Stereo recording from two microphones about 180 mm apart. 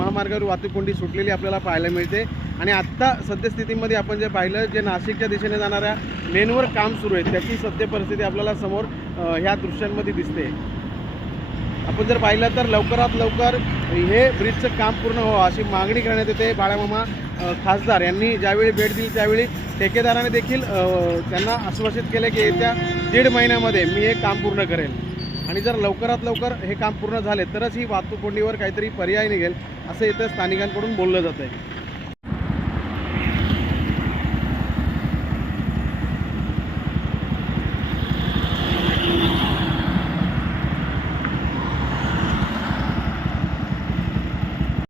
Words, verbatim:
महामार्गावर वाहतूक कोंडी सुटलेली आपल्याला पाहायला मिळते। आणि आत्ता सद्यस्थितीमध्ये आपण जे पाहिलं, जे नाशिकच्या दिशेने जाणाऱ्या लेनवर काम सुरू आहे त्याची सद्य परिस्थिती आपल्याला समोर ह्या दृश्यांमध्ये दिसते। आपण जर पाहिलं तर लवकरात लवकर हे ब्रिजचं काम पूर्ण व्हावं अशी मागणी करण्यात येते। बाळामामा खासदार यांनी ज्यावेळी भेट दिली त्यावेळी ठेकेदाराने देखील त्यांना आश्वासित केले की येत्या दीड महिन्यामध्ये मी हे काम पूर्ण करेल आणि जर लवकरात लवकर हे काम पूर्ण झाले तरच ही वाहतूक कोंडीवर काहीतरी पर्याय निघेल असं इथं स्थानिकांकडून बोललं जात आहे।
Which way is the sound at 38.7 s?
45° right (ahead or behind).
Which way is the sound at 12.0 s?
15° left (ahead or behind).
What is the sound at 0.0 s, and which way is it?
Speech, 15° left (ahead or behind).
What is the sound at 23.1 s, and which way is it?
Speech, 15° left (ahead or behind).